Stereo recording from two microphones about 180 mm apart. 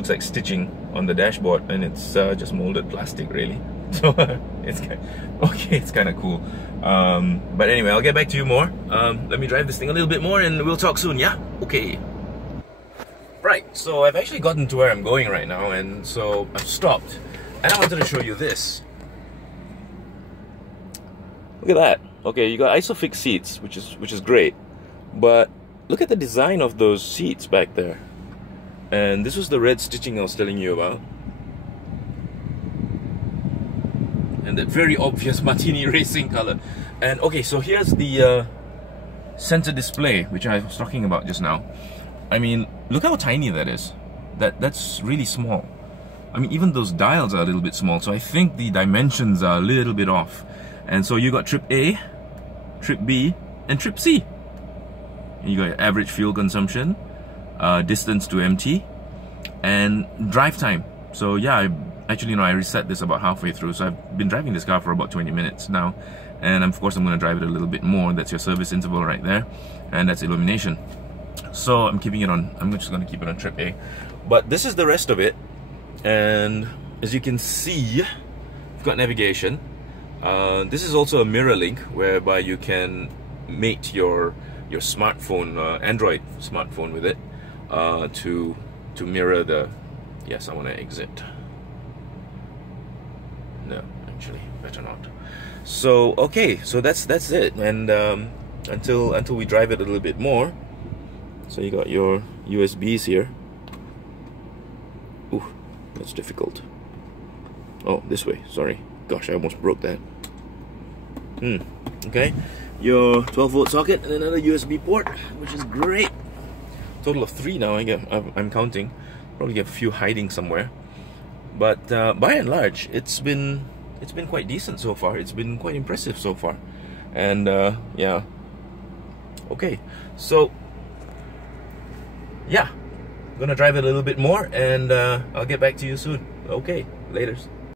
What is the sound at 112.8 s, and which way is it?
Speech, 40° right (ahead or behind).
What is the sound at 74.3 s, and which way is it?
Speech, 40° right (ahead or behind).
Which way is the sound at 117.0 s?
60° right (ahead or behind).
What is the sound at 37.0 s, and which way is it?
A man's voice, 60° left (ahead or behind).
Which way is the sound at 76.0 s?
65° right (ahead or behind).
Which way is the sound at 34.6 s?
55° left (ahead or behind).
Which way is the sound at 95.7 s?
65° right (ahead or behind).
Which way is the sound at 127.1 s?
40° right (ahead or behind).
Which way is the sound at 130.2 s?
55° right (ahead or behind).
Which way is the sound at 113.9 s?
55° right (ahead or behind).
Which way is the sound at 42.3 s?
40° right (ahead or behind).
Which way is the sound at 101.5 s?
40° right (ahead or behind).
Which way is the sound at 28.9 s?
55° left (ahead or behind).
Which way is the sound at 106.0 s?
45° right (ahead or behind).